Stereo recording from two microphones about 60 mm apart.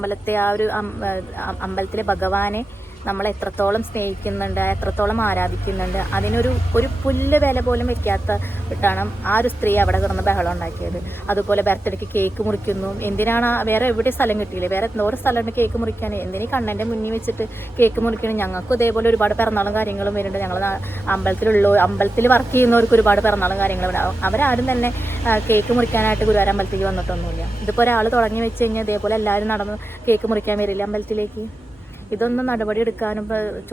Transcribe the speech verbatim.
അമ്പലത്തെ ആ ഒരു അമ്പലത്തിലെ ഭഗവാനെ നമ്മൾ എത്രത്തോളം സ്നേഹിക്കുന്നുണ്ട്, എത്രത്തോളം ആരാധിക്കുന്നുണ്ട്, അതിനൊരു ഒരു പുല്ല് വില പോലും വെക്കാത്ത ഇട്ടാണ് ആ ഒരു സ്ത്രീ അവിടെ കിടന്ന് ബഹളം ഉണ്ടാക്കിയത്. അതുപോലെ ബർത്ത്ഡേക്ക് കേക്ക് മുറിക്കുന്നു. എന്തിനാണ്? വേറെ എവിടെ സ്ഥലം കിട്ടിയില്ലേ? വേറെ എന്തോരം സ്ഥലമുണ്ട് കേക്ക് മുറിക്കാൻ? എന്തിനീ കണ്ണൻ്റെ മുന്നിൽ വെച്ചിട്ട് കേക്ക് മുറിക്കണം? ഞങ്ങൾക്കും ഇതേപോലെ ഒരുപാട് പിറന്നാളും കാര്യങ്ങളും വരുന്നുണ്ട്. ഞങ്ങൾ അമ്പലത്തിലുള്ള അമ്പലത്തിൽ വർക്ക് ചെയ്യുന്നവർക്ക് ഒരുപാട് പിറന്നാളും കാര്യങ്ങളും ഉണ്ടാവും. അവരാരും തന്നെ കേക്ക് മുറിക്കാനായിട്ട് ഗുരുവായൂർ അമ്പലത്തേക്ക് വന്നിട്ടൊന്നുമില്ല. ഇതിപ്പോൾ ഒരാൾ തുടങ്ങി വെച്ച് കഴിഞ്ഞാൽ ഇതേപോലെ എല്ലാവരും നടന്ന് കേക്ക് മുറിക്കാൻ വരില്ല അമ്പലത്തിലേക്ക്. ഇതൊന്നും നടപടി എടുക്കാനും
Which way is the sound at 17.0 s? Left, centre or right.
Left.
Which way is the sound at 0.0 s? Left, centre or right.
Left.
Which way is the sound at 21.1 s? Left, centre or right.
Left.